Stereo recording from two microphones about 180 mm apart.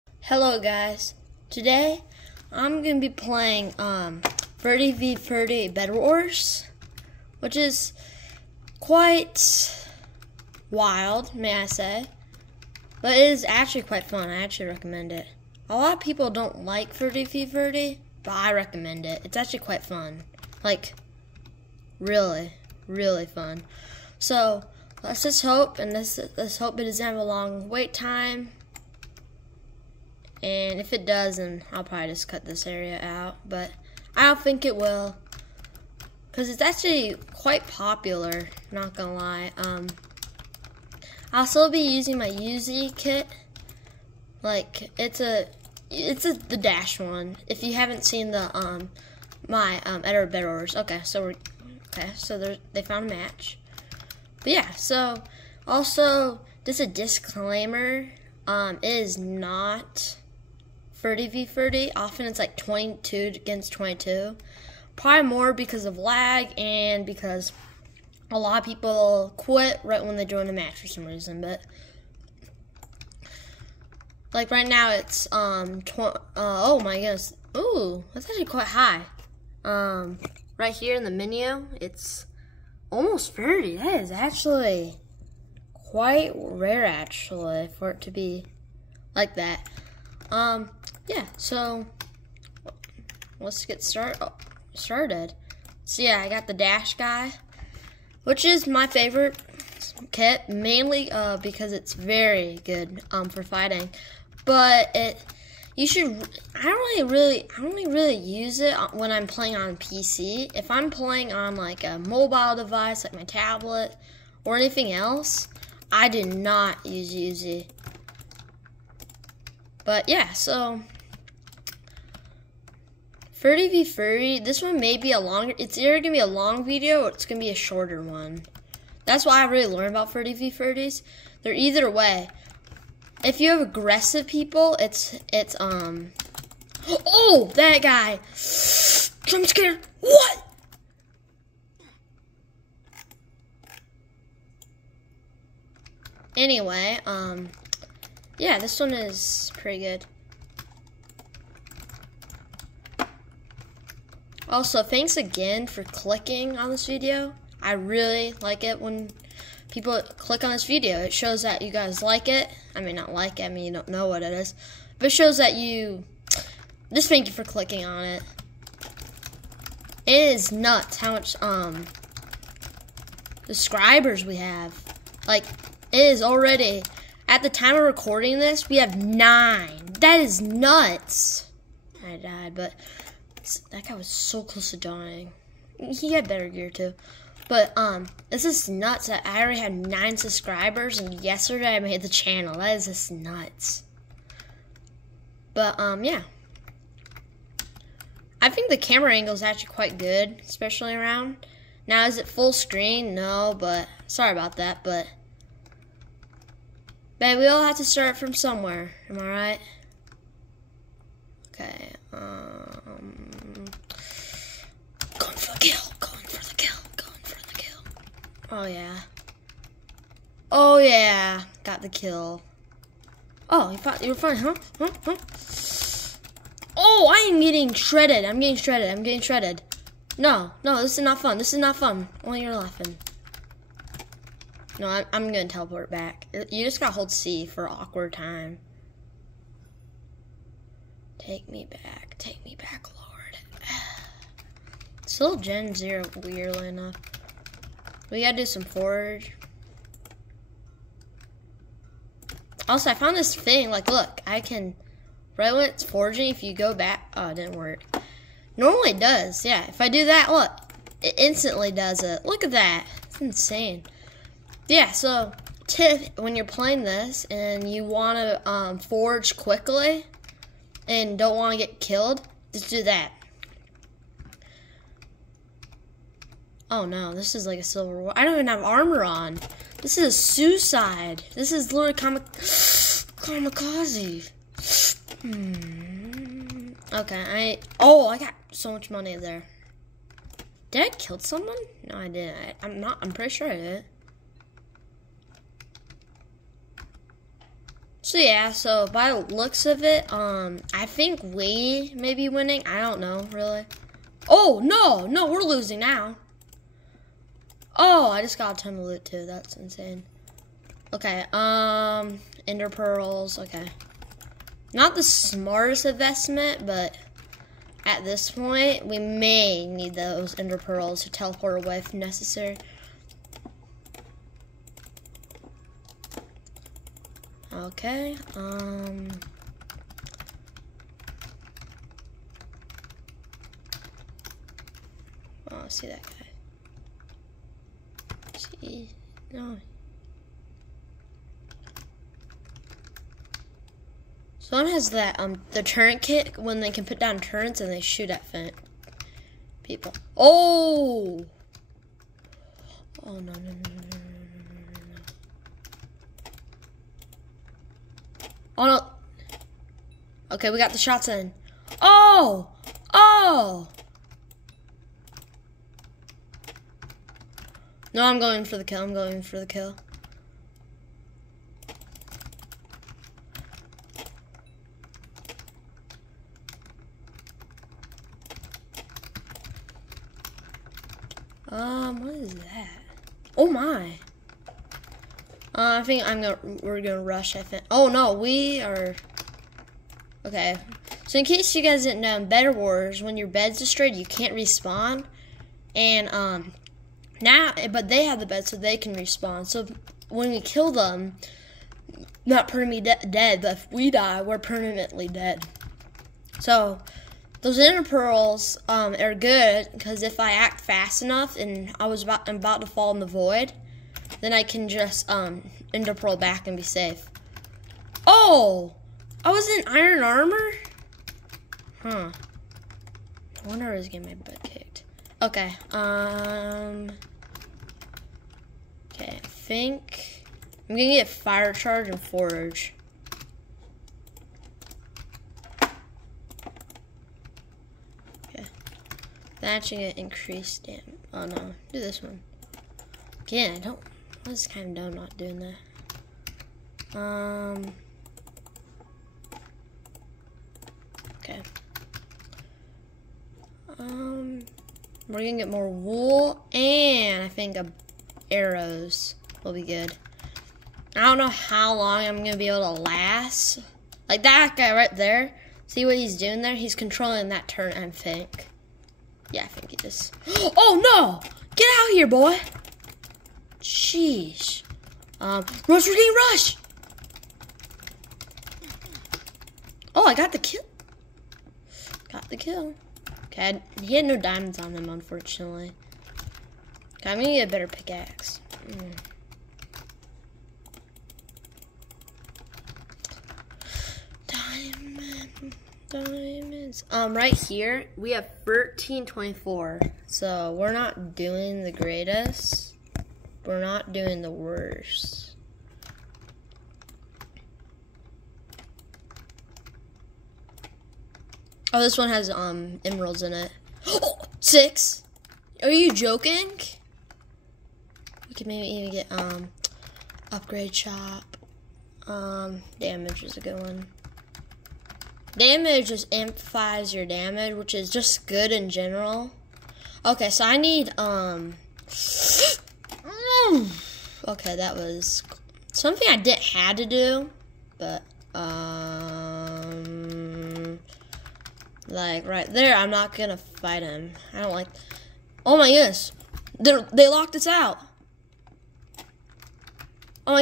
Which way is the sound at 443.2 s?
30° right (ahead or behind).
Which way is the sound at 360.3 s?
30° right (ahead or behind).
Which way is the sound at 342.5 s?
15° left (ahead or behind).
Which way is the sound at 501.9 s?
25° right (ahead or behind).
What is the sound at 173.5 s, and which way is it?
Speech, 30° right (ahead or behind).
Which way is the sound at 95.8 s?
30° right (ahead or behind).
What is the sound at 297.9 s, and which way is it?
Speech, 35° right (ahead or behind).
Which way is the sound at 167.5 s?
35° right (ahead or behind).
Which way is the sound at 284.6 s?
30° right (ahead or behind).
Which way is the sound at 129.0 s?
35° right (ahead or behind).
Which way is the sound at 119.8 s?
30° right (ahead or behind).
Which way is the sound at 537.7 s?
35° right (ahead or behind).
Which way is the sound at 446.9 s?
30° right (ahead or behind).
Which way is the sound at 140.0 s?
30° right (ahead or behind).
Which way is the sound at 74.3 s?
30° right (ahead or behind).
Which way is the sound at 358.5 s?
30° right (ahead or behind).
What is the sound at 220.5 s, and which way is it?
A woman's voice, 35° right (ahead or behind).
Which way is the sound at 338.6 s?
30° right (ahead or behind).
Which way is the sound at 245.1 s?
30° right (ahead or behind).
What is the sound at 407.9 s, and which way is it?
A woman's voice, 30° right (ahead or behind).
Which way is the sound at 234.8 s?
30° right (ahead or behind).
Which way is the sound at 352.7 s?
30° right (ahead or behind).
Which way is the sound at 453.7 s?
30° right (ahead or behind).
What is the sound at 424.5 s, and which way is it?
Speech, 30° right (ahead or behind).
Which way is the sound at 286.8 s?
30° right (ahead or behind).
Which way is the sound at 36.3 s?
30° right (ahead or behind).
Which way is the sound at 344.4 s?
30° right (ahead or behind).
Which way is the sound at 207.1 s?
30° right (ahead or behind).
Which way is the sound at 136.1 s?
20° left (ahead or behind).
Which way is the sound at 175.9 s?
30° right (ahead or behind).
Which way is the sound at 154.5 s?
30° right (ahead or behind).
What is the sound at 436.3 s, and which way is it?
Typing, 5° left (ahead or behind).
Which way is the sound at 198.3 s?
30° right (ahead or behind).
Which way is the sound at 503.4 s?
30° right (ahead or behind).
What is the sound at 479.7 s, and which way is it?
Speech, 30° right (ahead or behind).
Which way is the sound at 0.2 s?
35° right (ahead or behind).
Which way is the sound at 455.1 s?
30° right (ahead or behind).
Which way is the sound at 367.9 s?
30° right (ahead or behind).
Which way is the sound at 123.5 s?
30° right (ahead or behind).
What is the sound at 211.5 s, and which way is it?
Speech, 30° right (ahead or behind).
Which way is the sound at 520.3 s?
35° right (ahead or behind).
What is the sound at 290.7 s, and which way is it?
Speech, 35° right (ahead or behind).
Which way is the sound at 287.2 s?
30° right (ahead or behind).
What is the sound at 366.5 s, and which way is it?
Typing, 20° left (ahead or behind).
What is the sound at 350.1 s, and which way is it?
A woman's voice, 30° right (ahead or behind).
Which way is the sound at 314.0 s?
25° left (ahead or behind).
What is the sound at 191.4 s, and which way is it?
Speech, 30° right (ahead or behind).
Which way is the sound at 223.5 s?
30° right (ahead or behind).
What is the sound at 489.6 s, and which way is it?
Keys jangling, 20° left (ahead or behind).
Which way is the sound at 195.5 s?
30° right (ahead or behind).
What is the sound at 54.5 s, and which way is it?
A woman's voice, 30° right (ahead or behind).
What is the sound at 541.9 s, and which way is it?
A woman's voice, 30° right (ahead or behind).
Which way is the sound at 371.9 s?
20° left (ahead or behind).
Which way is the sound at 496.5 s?
30° right (ahead or behind).